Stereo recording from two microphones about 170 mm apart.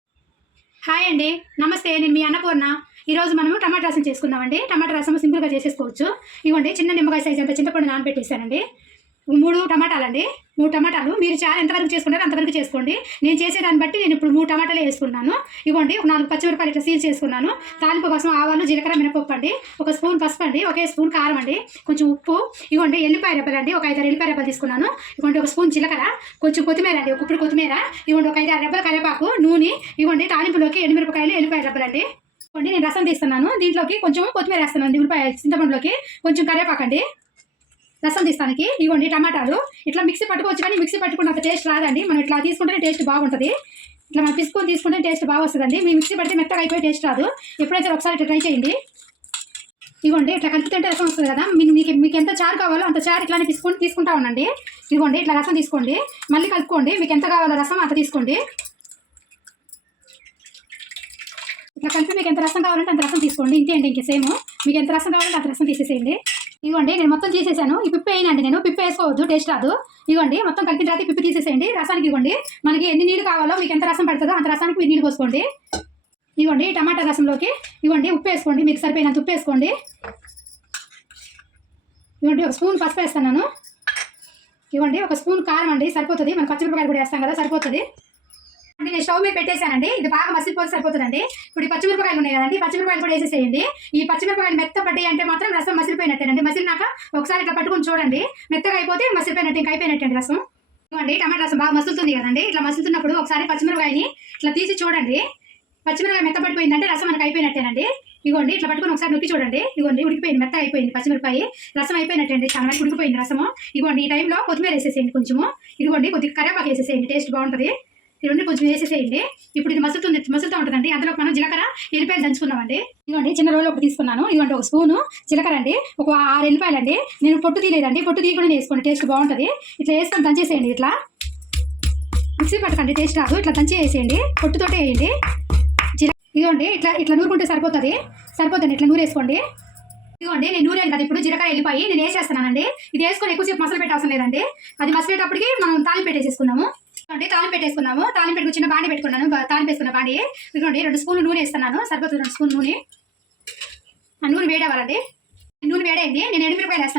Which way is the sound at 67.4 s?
30° right (ahead or behind).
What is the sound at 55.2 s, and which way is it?
Speech, 25° right (ahead or behind).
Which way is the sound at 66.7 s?
30° right (ahead or behind).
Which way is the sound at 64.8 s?
30° right (ahead or behind).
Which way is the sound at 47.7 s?
35° right (ahead or behind).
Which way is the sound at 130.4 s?
15° right (ahead or behind).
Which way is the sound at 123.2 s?
20° right (ahead or behind).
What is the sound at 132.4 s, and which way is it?
A woman's voice, 15° right (ahead or behind).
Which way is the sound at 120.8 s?
45° right (ahead or behind).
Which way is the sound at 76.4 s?
30° right (ahead or behind).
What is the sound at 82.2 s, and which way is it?
A woman's voice, 35° right (ahead or behind).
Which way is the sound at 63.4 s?
40° right (ahead or behind).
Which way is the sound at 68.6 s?
30° right (ahead or behind).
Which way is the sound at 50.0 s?
30° right (ahead or behind).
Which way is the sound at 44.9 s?
35° right (ahead or behind).